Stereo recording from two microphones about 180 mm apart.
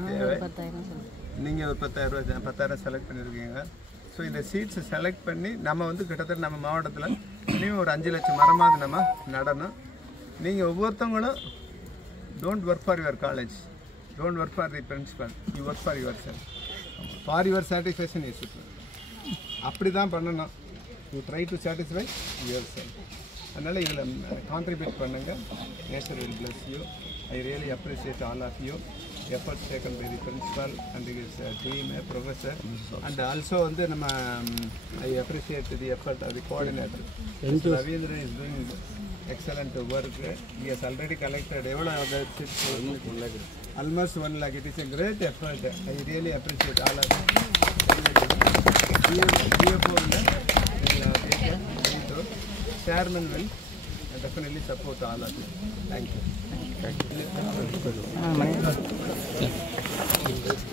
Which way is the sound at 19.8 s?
40° left (ahead or behind).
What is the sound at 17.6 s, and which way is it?
Speech, 30° left (ahead or behind).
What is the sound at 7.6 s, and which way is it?
Speech, 5° left (ahead or behind).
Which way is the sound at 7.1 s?
30° right (ahead or behind).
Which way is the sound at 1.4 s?
Centre (ahead or behind).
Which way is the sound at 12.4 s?
Centre (ahead or behind).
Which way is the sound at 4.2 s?
Centre (ahead or behind).